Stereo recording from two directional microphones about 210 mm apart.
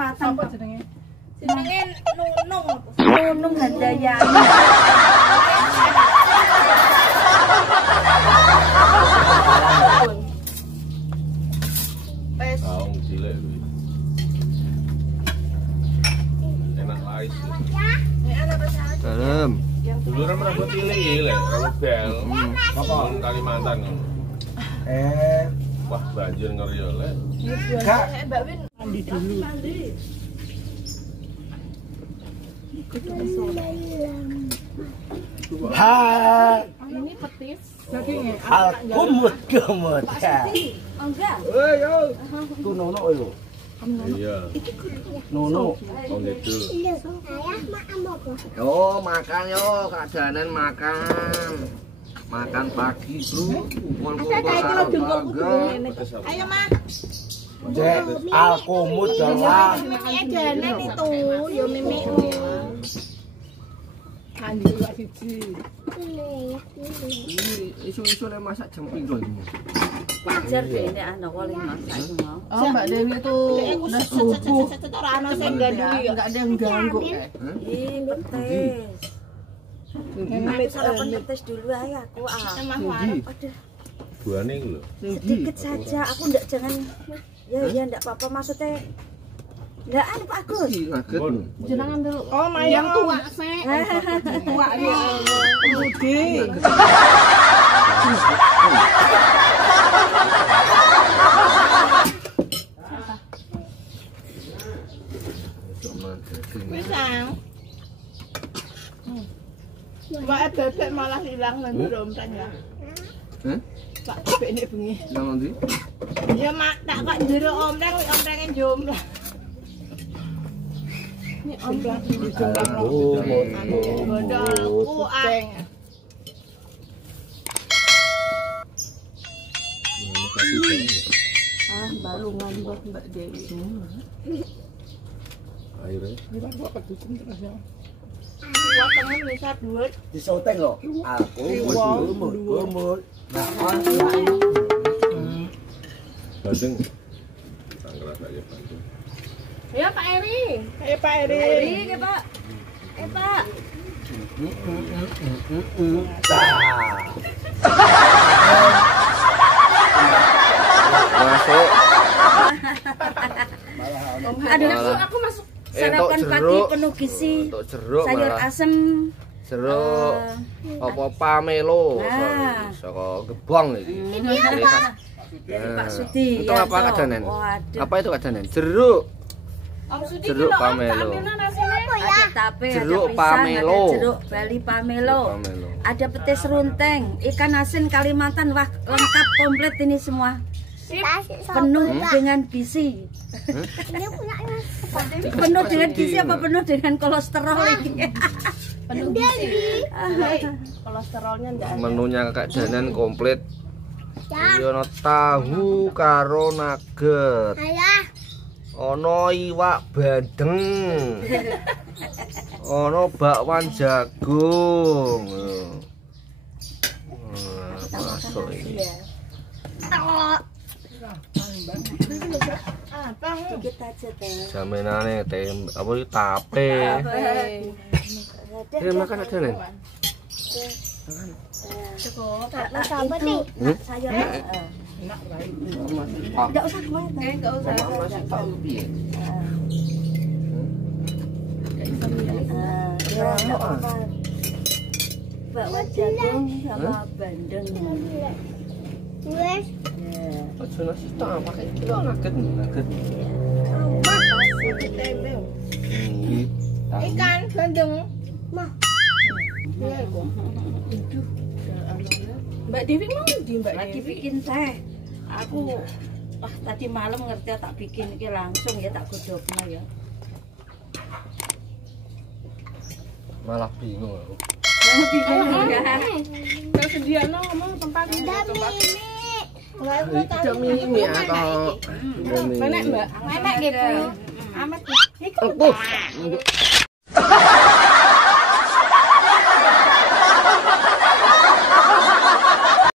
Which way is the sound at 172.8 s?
5° left (ahead or behind).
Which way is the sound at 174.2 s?
35° right (ahead or behind).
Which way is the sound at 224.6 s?
Centre (ahead or behind).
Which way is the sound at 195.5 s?
45° right (ahead or behind).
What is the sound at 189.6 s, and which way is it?
Speech, 50° right (ahead or behind).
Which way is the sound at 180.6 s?
Centre (ahead or behind).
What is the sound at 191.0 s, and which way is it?
A child's voice, 10° right (ahead or behind).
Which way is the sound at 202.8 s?
Centre (ahead or behind).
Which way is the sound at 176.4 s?
Centre (ahead or behind).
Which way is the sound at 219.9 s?
50° right (ahead or behind).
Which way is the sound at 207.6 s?
55° right (ahead or behind).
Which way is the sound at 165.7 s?
Centre (ahead or behind).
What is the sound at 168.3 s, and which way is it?
A woman's voice, 45° right (ahead or behind).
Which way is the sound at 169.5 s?
5° left (ahead or behind).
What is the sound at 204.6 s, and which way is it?
Speech, centre (ahead or behind).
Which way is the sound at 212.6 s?
Centre (ahead or behind).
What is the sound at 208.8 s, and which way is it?
Speech, 5° right (ahead or behind).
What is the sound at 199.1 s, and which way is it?
A child's voice, 25° right (ahead or behind).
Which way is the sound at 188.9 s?
Centre (ahead or behind).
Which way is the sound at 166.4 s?
Centre (ahead or behind).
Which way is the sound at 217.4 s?
5° right (ahead or behind).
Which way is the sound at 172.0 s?
40° right (ahead or behind).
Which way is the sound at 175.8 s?
50° right (ahead or behind).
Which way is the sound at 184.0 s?
55° right (ahead or behind).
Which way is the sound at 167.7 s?
Centre (ahead or behind).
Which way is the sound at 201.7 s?
Centre (ahead or behind).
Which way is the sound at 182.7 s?
Centre (ahead or behind).